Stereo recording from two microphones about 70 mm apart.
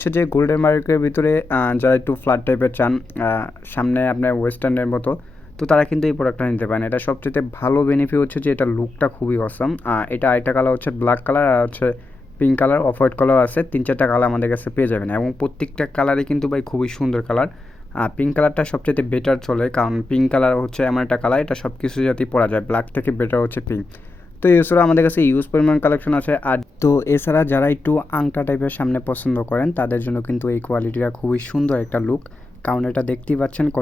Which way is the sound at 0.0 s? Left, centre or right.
Left.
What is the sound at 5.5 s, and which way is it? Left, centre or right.
Speech, centre.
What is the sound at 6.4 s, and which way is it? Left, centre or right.
Speech, centre.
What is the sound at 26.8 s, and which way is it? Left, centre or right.
Speech, left.